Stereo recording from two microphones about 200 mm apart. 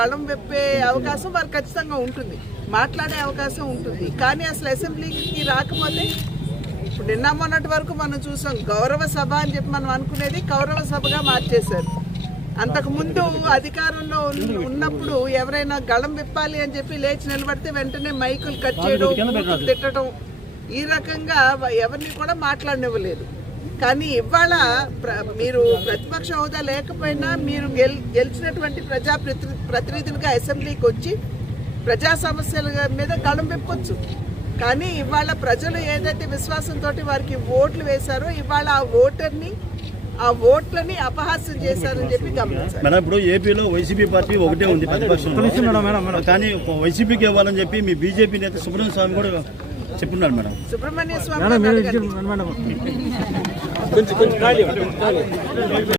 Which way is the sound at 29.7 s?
5° right (ahead or behind).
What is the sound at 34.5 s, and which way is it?
Speech, centre (ahead or behind).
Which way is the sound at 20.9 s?
Centre (ahead or behind).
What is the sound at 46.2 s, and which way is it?
A man's voice, 55° right (ahead or behind).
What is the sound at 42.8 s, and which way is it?
A man's voice, 55° right (ahead or behind).